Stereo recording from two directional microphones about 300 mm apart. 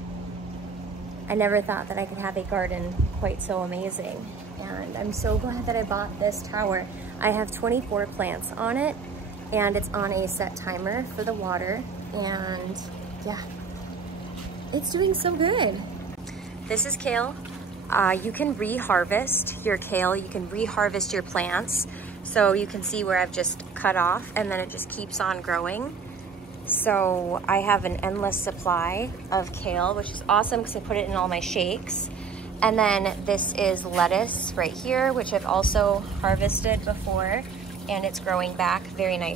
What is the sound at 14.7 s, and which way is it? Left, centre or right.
A woman's voice, centre.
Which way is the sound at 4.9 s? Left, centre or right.
Centre.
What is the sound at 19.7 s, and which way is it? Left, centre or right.
A woman's voice, centre.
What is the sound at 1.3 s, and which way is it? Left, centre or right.
A woman's voice, centre.